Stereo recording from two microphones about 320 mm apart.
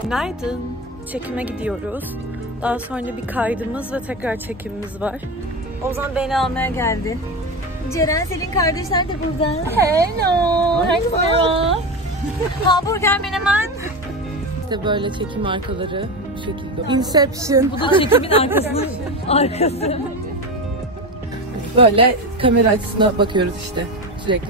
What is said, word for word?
Günaydın. Çekime gidiyoruz. Daha sonra bir kaydımız ve tekrar çekimimiz var. Ozan beni almaya geldi. Ceren, Selin kardeşler de burada. Hello. Hello. Hamburger menemen. İşte böyle çekim arkaları bu şekilde. Inception. Bu da çekimin arkasının arkası. Böyle kamera açısına bakıyoruz işte sürekli.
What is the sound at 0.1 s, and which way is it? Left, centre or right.
A woman's voice, centre.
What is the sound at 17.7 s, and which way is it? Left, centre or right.
Speech, centre.